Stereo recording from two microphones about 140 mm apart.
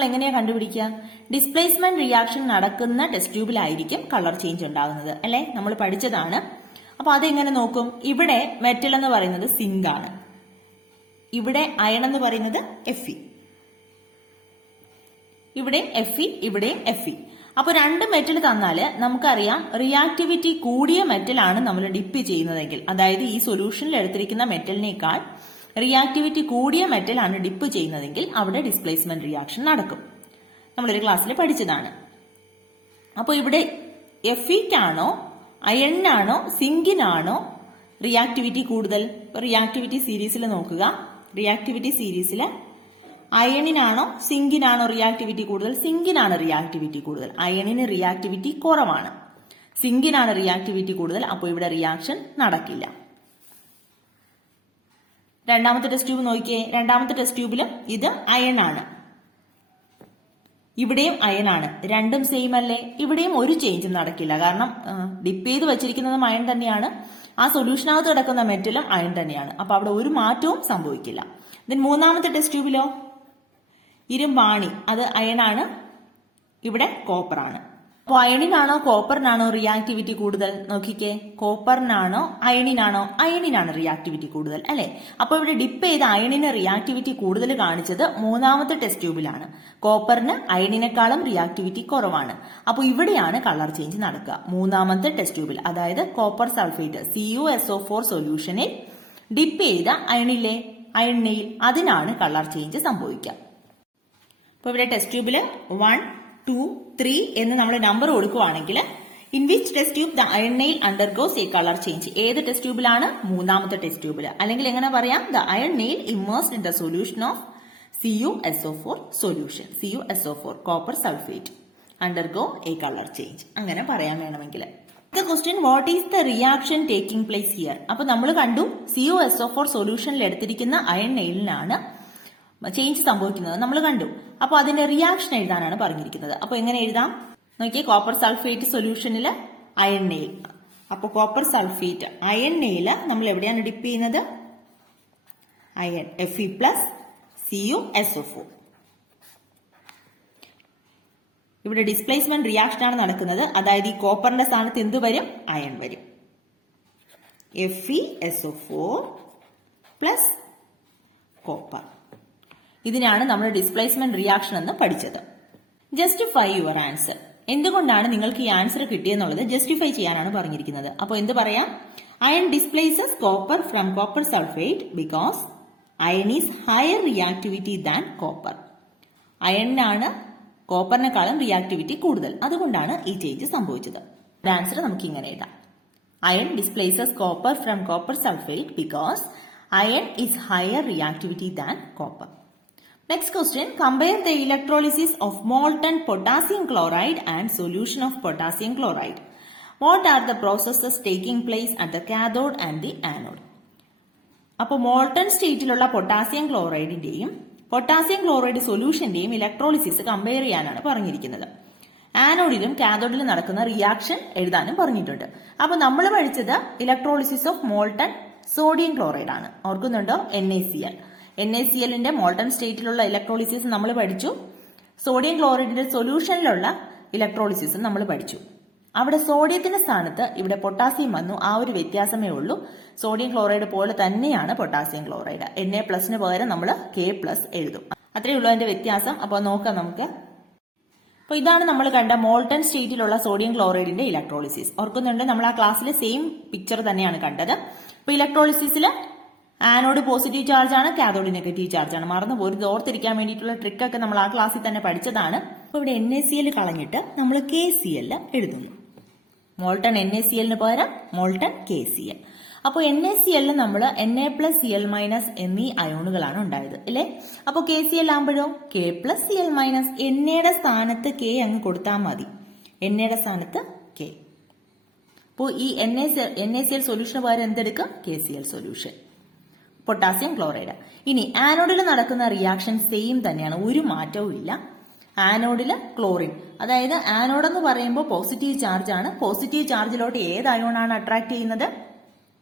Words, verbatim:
എങ്ങനെയാ കണ്ടുപിടിക്കുക? Displacement reaction നടക്കുന്ന ടെസ്റ്റ് ട്യൂബിലായിരിക്കും കളർ ചേഞ്ച് ഉണ്ടാകുന്നത് അല്ലെ, നമ്മൾ പഠിച്ചതാണ്. അപ്പൊ അതെങ്ങനെ നോക്കും? ഇവിടെ മെറ്റൽ എന്ന് പറയുന്നത് സിങ്ക് ആണ്, ഇവിടെ അയൺ എന്ന് പറയുന്നത് എഫ് ഇ, ഇവിടെ എഫ് ഇ, ഇവിടെ എഫ് ഇ. അപ്പൊ രണ്ട് മെറ്റൽ തന്നാല് നമുക്കറിയാം റിയാക്ടിവിറ്റി കൂടിയ മെറ്റലാണ് നമ്മൾ ഡിപ്പ് ചെയ്യുന്നതെങ്കിൽ, അതായത് ഈ സൊല്യൂഷനിൽ എടുത്തിരിക്കുന്ന മെറ്റലിനേക്കാൾ റിയാക്ടിവിറ്റി കൂടിയ മെറ്റലാണ് ഡിപ്പ് ചെയ്യുന്നതെങ്കിൽ അവിടെ ഡിസ്പ്ലേസ്മെന്റ് റിയാക്ഷൻ നടക്കും. നമ്മളൊരു ക്ലാസ്സിൽ പഠിച്ചതാണ്. അപ്പോൾ ഇവിടെ എഫ് ഇക്കാണോ അയണിനാണോ സിങ്കിനാണോ റിയാക്ടിവിറ്റി കൂടുതൽ? റിയാക്ടിവിറ്റി സീരീസിൽ നോക്കുക, റിയാക്ടിവിറ്റി സീരീസിൽ അയണിനാണോ സിങ്കിനാണോ റിയാക്ടിവിറ്റി കൂടുതൽ? സിങ്കിനാണ് റിയാക്ടിവിറ്റി കൂടുതൽ. അയണിന് റിയാക്ടിവിറ്റി കുറവാണ്, സിങ്കിനാണ് റിയാക്ടിവിറ്റി കൂടുതൽ. അപ്പോൾ ഇവിടെ റിയാക്ഷൻ നടക്കില്ല. രണ്ടാമത്തെ ടെസ്റ്റ് ട്യൂബ് നോക്കിയേ. രണ്ടാമത്തെ ടെസ്റ്റ് ട്യൂബിലും ഇത് അയൺ ആണ്, ഇവിടെയും അയൺ ആണ്, രണ്ടും സെയിം അല്ലേ? ഇവിടെയും ഒരു ചേഞ്ചും നടക്കില്ല, കാരണം ഡിപ്പ് ചെയ്ത് വെച്ചിരിക്കുന്നതും അയൺ തന്നെയാണ്, ആ സൊല്യൂഷനകത്ത് കിടക്കുന്ന മെറ്റലും അയൺ തന്നെയാണ്. അപ്പൊ അവിടെ ഒരു മാറ്റവും സംഭവിക്കില്ല. ദെൻ മൂന്നാമത്തെ ടെസ്റ്റ് ട്യൂബിലോ ഇരുമ്പാണി, അത് അയൺ ആണ്, ഇവിടെ കോപ്പർ ആണ്. അപ്പോൾ അയണിനാണോ കോപ്പറിനാണോ റിയാക്ടിവിറ്റി കൂടുതൽ? നോക്കിക്കേ, കോപ്പറിനാണോ അയണിനാണോ? അയണിനാണ് റിയാക്ടിവിറ്റി കൂടുതൽ അല്ലെ. അപ്പോൾ ഇവിടെ ഡിപ്പ് ചെയ്ത അയണിന് റിയാക്ടിവിറ്റി കൂടുതൽ കാണിച്ചത് മൂന്നാമത്തെ ടെസ്റ്റ് ട്യൂബിലാണ്. കോപ്പറിന് അയണിനേക്കാളും റിയാക്ടിവിറ്റി കുറവാണ്. അപ്പോൾ ഇവിടെയാണ് കളർ ചേഞ്ച് നടക്കുക, മൂന്നാമത്തെ ടെസ്റ്റ് ട്യൂബിൽ. അതായത് copper sulphate C U S O four സൊല്യൂഷനിൽ ഡിപ്പ് ചെയ്ത അയണിലെ അയണിനെയിൽ അതിനാണ് കളർ ചേഞ്ച് സംഭവിക്കുക. അപ്പൊ ഇവിടെ ടെസ്റ്റ് ട്യൂബില് വൺ ടു ത്രീ എന്ന് നമ്മൾ നമ്പർ കൊടുക്കുവാണെങ്കിൽ in which test tube the iron nail undergoes A colour change? ഏത് ടെസ്റ്റ് ട്യൂബിലാണ്? മൂന്നാമത്തെ ടെസ്റ്റ് ട്യൂബിൽ. അല്ലെങ്കിൽ എങ്ങനെ പറയാം? The iron nail immersed in the solution of C U S O four solution, C U S O four copper sulphate undergo A colour change, അങ്ങനെ പറയാൻ വേണമെങ്കിൽ. The question, what is the reaction taking place here? അപ്പൊ നമ്മൾ കണ്ടു C U S O four സൊല്യൂഷനിൽ എടുത്തിരിക്കുന്ന iron നെയിലിനാണ് change സംഭവിക്കുന്നത് നമ്മൾ കണ്ടു. അപ്പൊ അതിന്റെ റിയാക്ഷൻ എഴുതാനാണ് പറഞ്ഞിരിക്കുന്നത്. അപ്പൊ എങ്ങനെ എഴുതാം നോക്കിയേ. കോപ്പർ സൾഫേറ്റ് സൊല്യൂഷനിൽ അയൺ നെയിൽ, അപ്പൊ കോപ്പർ സൾഫേറ്റ് അയൺ നെയില് നമ്മൾ എവിടെയാണ് ഡിപ്പ് ചെയ്യുന്നത്? Iron F E plus C U S O four. ഇവിടെ ഡിസ്പ്ലേസ്മെന്റ് റിയാക്ഷൻ ആണ് നടക്കുന്നത്, അതായത് ഈ കോപ്പറിന്റെ സ്ഥാനത്ത് എന്ത് വരും? അയൺ വരും. F E S O four plus copper. ഇതിനാണ് നമ്മൾ ഡിസ്പ്ലേസ്മെന്റ് റിയാക്ഷൻ എന്ന് പഠിച്ചത്. Justify your answer. എന്തുകൊണ്ടാണ് നിങ്ങൾക്ക് ഈ ആൻസർ കിട്ടിയെന്നുള്ളത് ജസ്റ്റിഫൈ ചെയ്യാനാണ് പറഞ്ഞിരിക്കുന്നത്. അപ്പോൾ എന്ത് പറയാം? Iron displaces copper from copper sulphate because iron is higher reactivity than copper. അയണിനാണ് കോപ്പറിനെക്കാളും reactivity കൂടുതൽ, അതുകൊണ്ടാണ് ഈ ചേഞ്ച് സംഭവിച്ചത്. ആൻസർ നമുക്ക് ഇങ്ങനെ എഴുതാം. Iron displaces copper from copper sulphate because iron is higher reactivity than copper. Next question, compare the electrolysis of molten potassium chloride and solution of potassium chloride. What are the processes taking place at the cathode and the anode? അപ്പോൾ molten സ്റ്റേറ്റിലുള്ള potassium ക്ലോറൈഡിന്റെയും potassium chloride സൊല്യൂഷന്റെയും electrolysis compare ചെയ്യാനാണ് പറഞ്ഞിരിക്കുന്നത്. ആനോഡിലും കാഥോഡിലും നടക്കുന്ന reaction എഴുതാനും പറഞ്ഞിട്ടുണ്ട്. അപ്പൊ നമ്മൾ പഠിച്ചത് electrolysis of molten sodium chloride ആണ്. ഓർക്കുന്നുണ്ടോ? N A C L N A C എല്ലിന്റെ മോൾട്ടൺ സ്റ്റേറ്റിലുള്ള ഇലക്ട്രോളിസിസ് നമ്മൾ പഠിച്ചു. സോഡിയം ക്ലോറൈഡിന്റെ സൊല്യൂഷനിലുള്ള ഇലക്ട്രോളിസിസ് നമ്മൾ പഠിച്ചു. അവിടെ സോഡിയത്തിന്റെ സ്ഥാനത്ത് ഇവിടെ പൊട്ടാസ്യം വന്നു. ആ ഒരു വ്യത്യാസമേ ഉള്ളൂ. സോഡിയം ക്ലോറൈഡ് പോലെ തന്നെയാണ് പൊട്ടാസ്യം ക്ലോറൈഡ്. എൻ എ പ്ലസിന് പകരം നമ്മൾ കെ പ്ലസ് എഴുതും. അത്രയേ ഉള്ളൂ അതിന്റെ വ്യത്യാസം. അപ്പൊ നോക്കാം നമുക്ക്. അപ്പൊ ഇതാണ് നമ്മൾ കണ്ട മോൾട്ടൺ സ്റ്റേറ്റിലുള്ള സോഡിയം ക്ലോറൈഡിന്റെ ഇലക്ട്രോളിസിസ്. ഓർക്കുന്നുണ്ട്, നമ്മൾ ആ ക്ലാസ്സിലെ സെയിം പിക്ചർ തന്നെയാണ് കണ്ടത്. അപ്പൊ ഇലക്ട്രോളിസിസിൽ ആനോഡ് പോസിറ്റീവ് ചാർജ് ആണ്, കാഥോഡ് നെഗറ്റീവ് ചാർജ് ആണ്. മറന്നു പോരുത്, ഓർത്തിരിക്കാൻ വേണ്ടിയിട്ടുള്ള ട്രിക്കൊക്കെ നമ്മൾ ആ ക്ലാസ്സിൽ തന്നെ പഠിച്ചതാണ്. അപ്പൊ ഇവിടെ എൻ എ സി എൽ കളഞ്ഞിട്ട് നമ്മൾ കെ സി എൽ എഴുതുന്നു. മോൾട്ടൺ എൻ എ സി എല്ലിന് പകരം മോൾട്ടൺ കെ സി എൽ. അപ്പോൾ എൻ എ സി എല്ലിൽ നമ്മൾ N A plus C L minus എന്നീ അയോണുകളാണ് ഉണ്ടായത് അല്ലെ. അപ്പോൾ K C L ആകുമ്പോഴോ K plus C L minus N എയുടെ സ്ഥാനത്ത് കെ അങ്ങ് കൊടുത്താൽ മതി. എൻ എയുടെ സ്ഥാനത്ത് കെ. അപ്പോൾ ഈ N A N A C L സൊല്യൂഷന് പകരം എന്തെടുക്കാം? K C L solution, potassium chloride. ഇനി ആനോഡിൽ നടക്കുന്ന റിയാക്ഷൻ സെയിം തന്നെയാണ്, ഒരു മാറ്റവും ഇല്ല. ആനോഡില് ക്ലോറിൻ, അതായത് ആനോഡ് എന്ന് പറയുമ്പോൾ പോസിറ്റീവ് ചാർജ് ആണ്. പോസിറ്റീവ് ചാർജിലോട്ട് ഏത് അയോണാണ് അട്രാക്ട് ചെയ്യുന്നത്?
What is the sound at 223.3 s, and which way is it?
A woman's voice, 40° left (ahead or behind).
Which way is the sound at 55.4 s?
30° left (ahead or behind).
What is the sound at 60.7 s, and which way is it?
A woman's voice, 45° left (ahead or behind).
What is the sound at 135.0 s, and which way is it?
A woman's voice, 35° left (ahead or behind).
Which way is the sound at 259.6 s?
40° left (ahead or behind).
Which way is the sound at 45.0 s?
40° left (ahead or behind).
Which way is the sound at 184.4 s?
30° left (ahead or behind).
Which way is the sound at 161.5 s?
50° left (ahead or behind).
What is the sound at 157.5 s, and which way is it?
A woman's voice, 55° left (ahead or behind).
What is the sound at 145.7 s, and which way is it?
A woman's voice, 55° left (ahead or behind).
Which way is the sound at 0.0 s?
35° left (ahead or behind).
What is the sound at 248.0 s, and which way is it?
A woman's voice, 30° left (ahead or behind).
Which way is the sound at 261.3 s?
50° left (ahead or behind).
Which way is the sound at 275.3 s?
30° left (ahead or behind).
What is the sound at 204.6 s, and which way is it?
A woman's voice, 40° left (ahead or behind).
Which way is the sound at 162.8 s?
35° left (ahead or behind).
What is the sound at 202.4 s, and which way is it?
A woman's voice, 35° left (ahead or behind).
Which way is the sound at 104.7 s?
40° left (ahead or behind).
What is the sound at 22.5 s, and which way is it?
A woman's voice, 40° left (ahead or behind).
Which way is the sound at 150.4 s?
40° left (ahead or behind).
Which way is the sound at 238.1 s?
40° left (ahead or behind).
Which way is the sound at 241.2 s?
40° left (ahead or behind).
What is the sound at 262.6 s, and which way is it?
A woman's voice, 35° left (ahead or behind).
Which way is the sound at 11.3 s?
40° left (ahead or behind).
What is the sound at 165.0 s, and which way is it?
A woman's voice, 50° left (ahead or behind).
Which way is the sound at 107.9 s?
40° left (ahead or behind).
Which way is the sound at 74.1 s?
50° left (ahead or behind).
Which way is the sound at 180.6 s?
40° left (ahead or behind).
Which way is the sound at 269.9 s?
45° left (ahead or behind).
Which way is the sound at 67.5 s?
35° left (ahead or behind).